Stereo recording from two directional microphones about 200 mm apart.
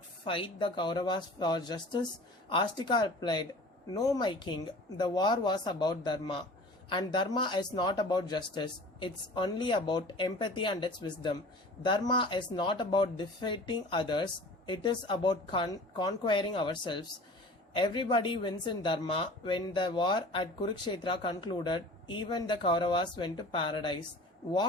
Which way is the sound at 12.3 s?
25° left (ahead or behind).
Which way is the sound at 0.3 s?
25° left (ahead or behind).